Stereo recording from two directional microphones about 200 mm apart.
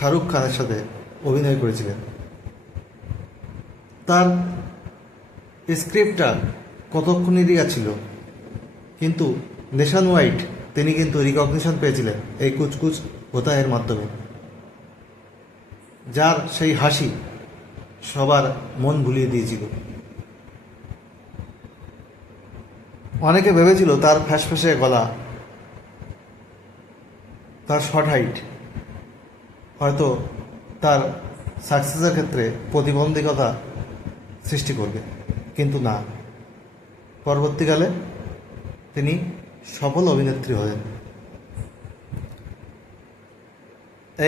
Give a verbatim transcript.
শাহরুখ খানের সাথে অভিনয় করেছিলেন। তার স্ক্রিপ্টটা কতক্ষণেরই ছিল, কিন্তু নেশন ওয়াইড তিনি কিন্তু রিকগনিশন পেয়েছিলেন এই কুছ কুছ হোতা হ্যার মাধ্যমে, যার সেই হাসি সবার মন ভুলিয়ে দিয়েছিল। অনেকে ভেবেছিল তার ফ্যাসফ্যাসে গলা, তার শর্ট হাইট হয়তো তার সাকসেসের ক্ষেত্রে প্রতিবন্ধকতা সৃষ্টি করবে, কিন্তু না, পরবর্তীকালে তিনি সফল অভিনেত্রী হলেন।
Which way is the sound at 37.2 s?
15° left (ahead or behind).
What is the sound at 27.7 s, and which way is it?
A man's voice, 15° left (ahead or behind).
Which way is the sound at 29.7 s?
15° left (ahead or behind).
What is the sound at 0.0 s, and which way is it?
A man's voice, 15° left (ahead or behind).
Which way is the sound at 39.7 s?
15° left (ahead or behind).